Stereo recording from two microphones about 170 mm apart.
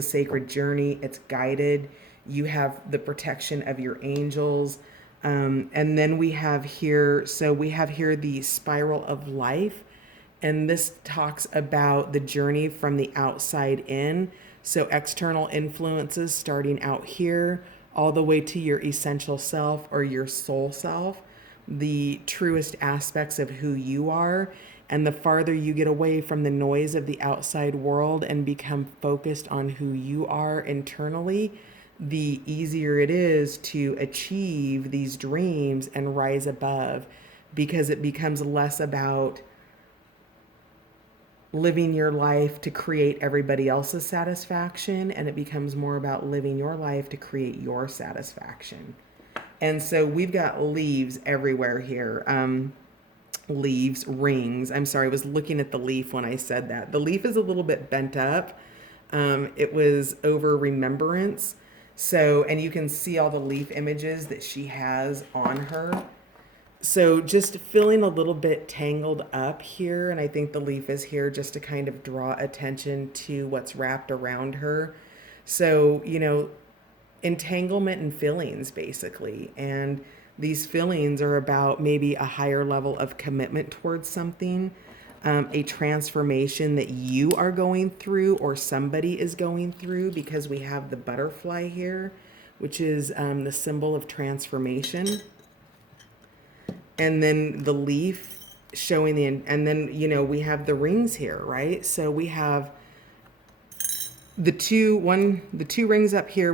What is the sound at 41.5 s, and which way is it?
Speech, 65° right (ahead or behind).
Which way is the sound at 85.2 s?
60° right (ahead or behind).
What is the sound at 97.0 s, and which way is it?
Speech, 60° right (ahead or behind).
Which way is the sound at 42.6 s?
65° right (ahead or behind).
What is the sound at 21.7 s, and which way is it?
Speech, 60° right (ahead or behind).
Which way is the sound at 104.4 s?
60° right (ahead or behind).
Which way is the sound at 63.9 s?
65° right (ahead or behind).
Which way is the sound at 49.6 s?
70° right (ahead or behind).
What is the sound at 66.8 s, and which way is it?
Speech, 50° right (ahead or behind).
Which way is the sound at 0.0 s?
65° right (ahead or behind).